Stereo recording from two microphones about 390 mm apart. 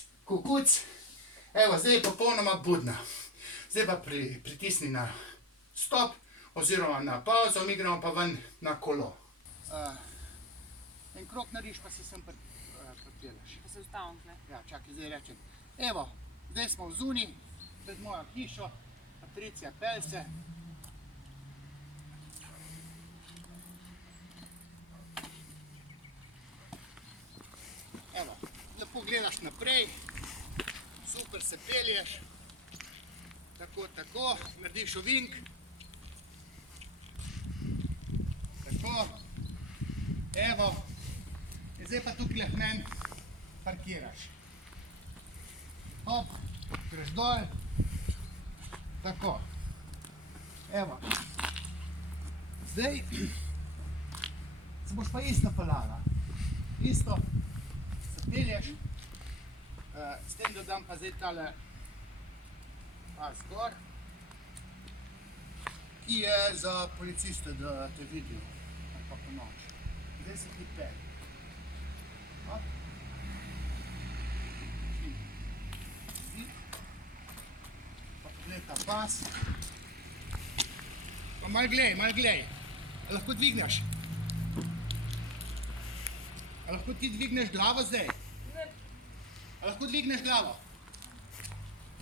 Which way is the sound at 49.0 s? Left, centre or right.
Centre.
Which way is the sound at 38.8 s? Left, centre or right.
Right.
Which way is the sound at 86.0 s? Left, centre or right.
Right.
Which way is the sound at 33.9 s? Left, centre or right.
Centre.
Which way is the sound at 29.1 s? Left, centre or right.
Right.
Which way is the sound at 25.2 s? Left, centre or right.
Centre.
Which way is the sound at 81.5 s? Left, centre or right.
Right.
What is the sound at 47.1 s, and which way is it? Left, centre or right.
Speech, centre.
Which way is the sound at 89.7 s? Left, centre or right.
Right.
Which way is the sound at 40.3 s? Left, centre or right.
Right.